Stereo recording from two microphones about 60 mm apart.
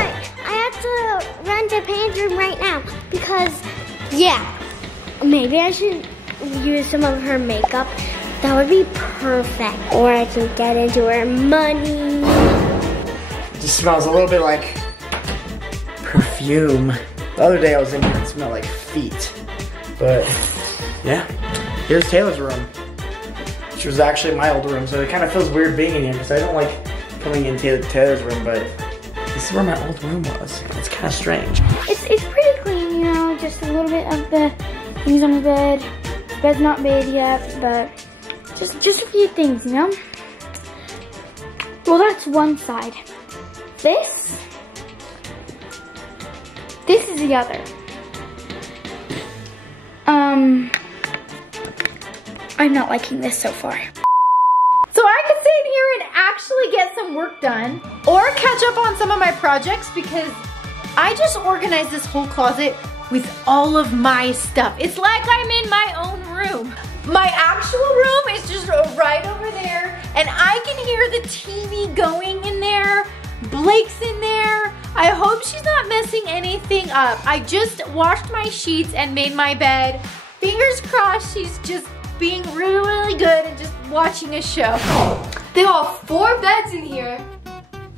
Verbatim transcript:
I have to run to Payne's room right now because, yeah, maybe I should use some of her makeup. That would be perfect. Or I can get into her money. It just smells a little bit like perfume. The other day I was in here and it smelled like feet. But yeah, here's Taylor's room, which was actually my old room. So it kind of feels weird being in here because I don't like coming into Taylor's room, but this is where my old room was. It's kind of strange. It's, it's pretty clean, you know, just a little bit of the things on the bed. The bed's not made yet, but just, just a few things, you know? Well, that's one side. This, this is the other. Um, I'm not liking this so far. So I can sit in here and actually get some work done or catch up on some of my projects because I just organized this whole closet with all of my stuff. It's like I'm in my own room. My actual room is just right over there and I can hear the T V going in there. Blake's in there. I hope she's not messing anything up. I just washed my sheets and made my bed. Fingers crossed she's just being really, really good and just watching a show. There are four beds in here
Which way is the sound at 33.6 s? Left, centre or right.
Centre.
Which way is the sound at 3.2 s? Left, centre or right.
Left.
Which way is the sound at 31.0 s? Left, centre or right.
Centre.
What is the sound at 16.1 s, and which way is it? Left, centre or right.
Speech, centre.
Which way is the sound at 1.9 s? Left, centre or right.
Left.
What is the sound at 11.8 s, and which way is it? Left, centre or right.
Music, centre.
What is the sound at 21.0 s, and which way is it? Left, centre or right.
Music, centre.